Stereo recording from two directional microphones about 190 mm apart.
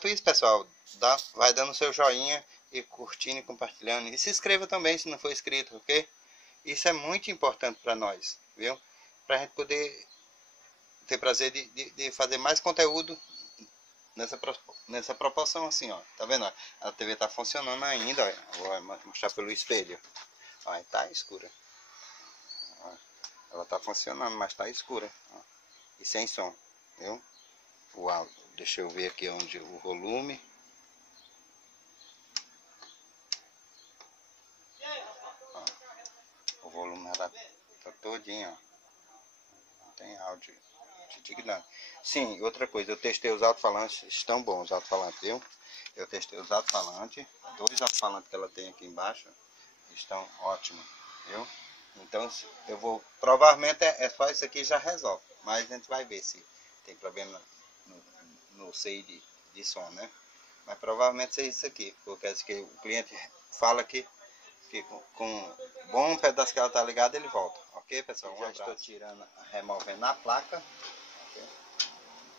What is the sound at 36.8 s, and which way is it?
Tick-tock, 5° left (ahead or behind).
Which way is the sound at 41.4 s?
10° left (ahead or behind).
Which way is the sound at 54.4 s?
5° right (ahead or behind).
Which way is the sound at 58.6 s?
Centre (ahead or behind).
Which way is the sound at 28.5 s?
55° left (ahead or behind).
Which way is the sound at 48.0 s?
20° left (ahead or behind).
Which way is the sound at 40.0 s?
5° left (ahead or behind).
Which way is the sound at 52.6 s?
Centre (ahead or behind).